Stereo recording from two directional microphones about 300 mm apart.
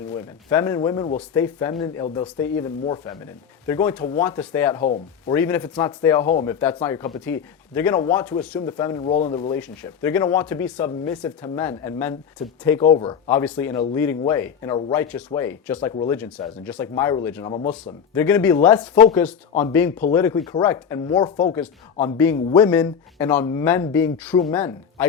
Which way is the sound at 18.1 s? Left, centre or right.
Centre.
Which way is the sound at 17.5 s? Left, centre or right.
Centre.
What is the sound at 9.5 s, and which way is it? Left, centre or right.
Speech, centre.